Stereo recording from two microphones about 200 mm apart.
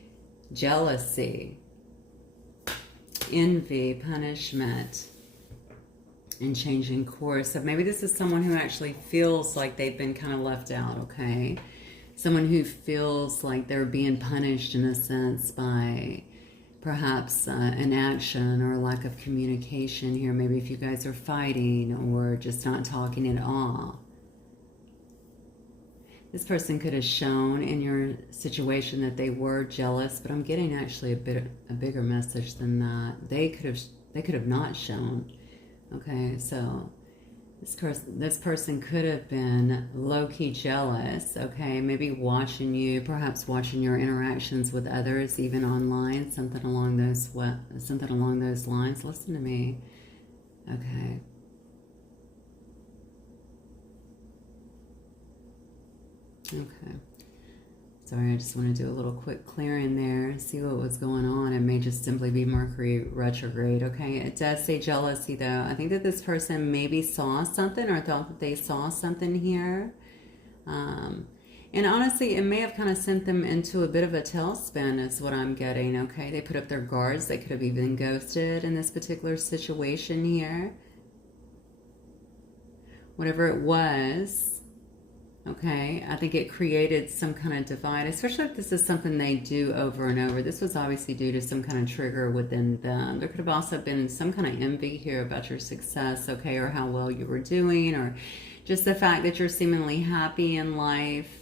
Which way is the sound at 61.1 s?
55° left (ahead or behind).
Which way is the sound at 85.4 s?
55° left (ahead or behind).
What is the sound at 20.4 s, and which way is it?
Speech, 55° left (ahead or behind).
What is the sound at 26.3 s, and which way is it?
Speech, 55° left (ahead or behind).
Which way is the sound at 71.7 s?
55° left (ahead or behind).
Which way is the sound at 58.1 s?
55° left (ahead or behind).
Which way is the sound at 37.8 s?
55° left (ahead or behind).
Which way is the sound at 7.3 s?
55° left (ahead or behind).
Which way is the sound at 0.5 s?
60° left (ahead or behind).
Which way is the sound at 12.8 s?
55° left (ahead or behind).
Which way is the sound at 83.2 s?
55° left (ahead or behind).